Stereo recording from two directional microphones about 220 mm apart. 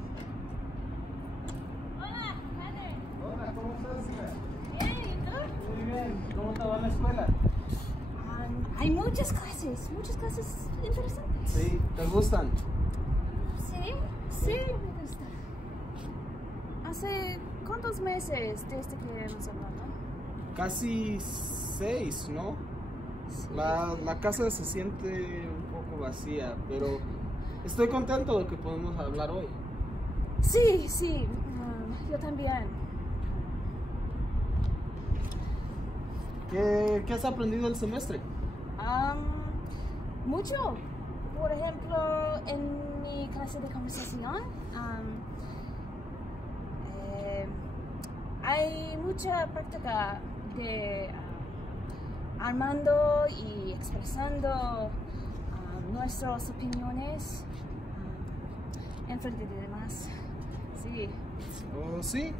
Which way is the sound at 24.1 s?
10° right (ahead or behind).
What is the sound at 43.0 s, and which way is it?
A woman's voice, 20° left (ahead or behind).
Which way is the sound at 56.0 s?
20° left (ahead or behind).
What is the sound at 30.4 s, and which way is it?
A woman's voice, 15° left (ahead or behind).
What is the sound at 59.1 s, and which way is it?
A woman's voice, 15° left (ahead or behind).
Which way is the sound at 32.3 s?
15° left (ahead or behind).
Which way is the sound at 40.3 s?
15° left (ahead or behind).